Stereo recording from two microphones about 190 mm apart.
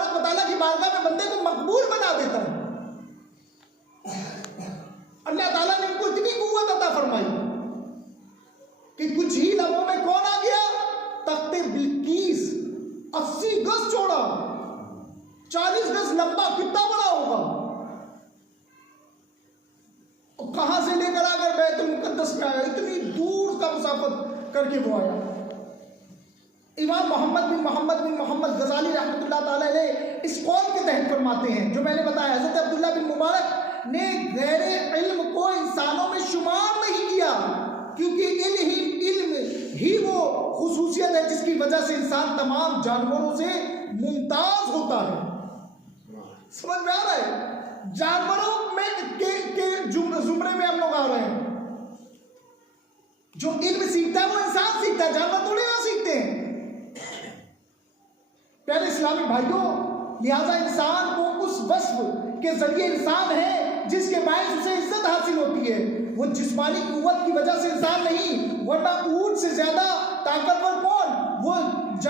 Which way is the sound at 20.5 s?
15° left (ahead or behind).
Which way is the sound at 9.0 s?
15° left (ahead or behind).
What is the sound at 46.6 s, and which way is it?
Speech, 15° left (ahead or behind).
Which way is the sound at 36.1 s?
15° left (ahead or behind).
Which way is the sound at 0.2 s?
15° left (ahead or behind).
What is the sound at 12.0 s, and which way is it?
Music, 15° left (ahead or behind).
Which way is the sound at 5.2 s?
15° left (ahead or behind).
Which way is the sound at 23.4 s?
15° left (ahead or behind).